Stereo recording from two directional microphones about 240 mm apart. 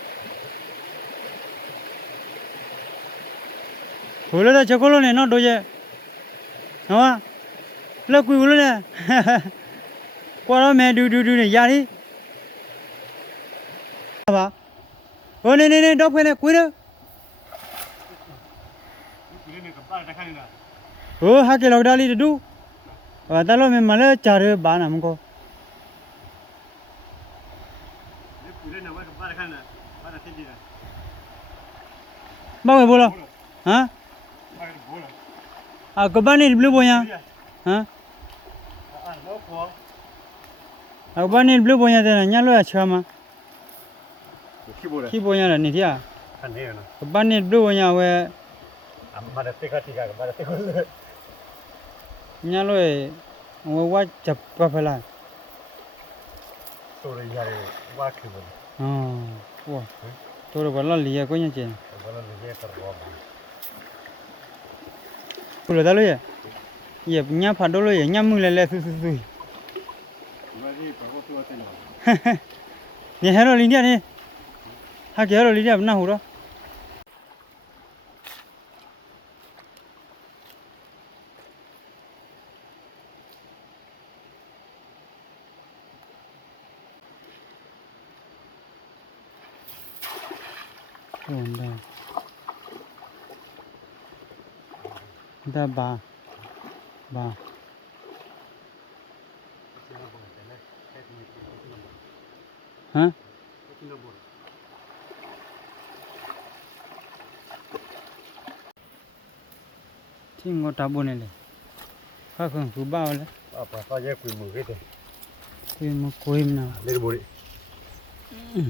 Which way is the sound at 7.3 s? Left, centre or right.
Left.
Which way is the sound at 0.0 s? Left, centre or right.
Left.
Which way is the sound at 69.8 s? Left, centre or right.
Right.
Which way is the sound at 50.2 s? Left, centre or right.
Centre.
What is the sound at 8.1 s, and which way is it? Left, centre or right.
Speech, centre.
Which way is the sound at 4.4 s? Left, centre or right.
Centre.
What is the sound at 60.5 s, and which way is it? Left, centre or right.
Speech, centre.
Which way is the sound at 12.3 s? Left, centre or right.
Left.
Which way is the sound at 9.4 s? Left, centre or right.
Left.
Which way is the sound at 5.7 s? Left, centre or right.
Left.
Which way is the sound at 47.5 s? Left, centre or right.
Centre.